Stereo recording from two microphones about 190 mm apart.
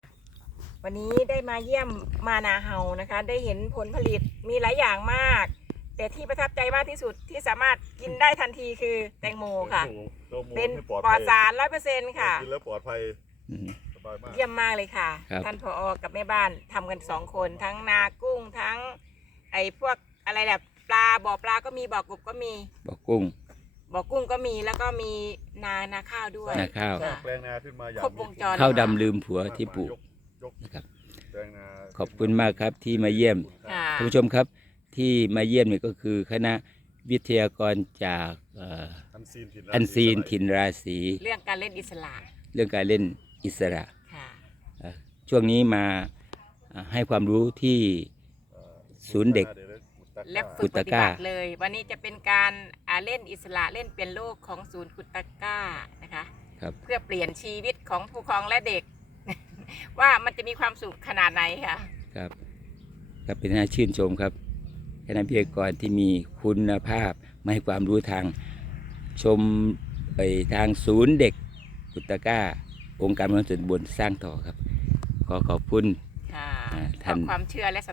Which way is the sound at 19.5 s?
Centre (ahead or behind).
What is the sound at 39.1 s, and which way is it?
Speech, 15° right (ahead or behind).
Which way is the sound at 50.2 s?
Centre (ahead or behind).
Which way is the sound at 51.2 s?
Centre (ahead or behind).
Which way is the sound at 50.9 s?
10° right (ahead or behind).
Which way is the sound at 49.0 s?
10° right (ahead or behind).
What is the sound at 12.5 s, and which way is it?
Speech, 15° right (ahead or behind).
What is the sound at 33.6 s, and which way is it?
Speech, centre (ahead or behind).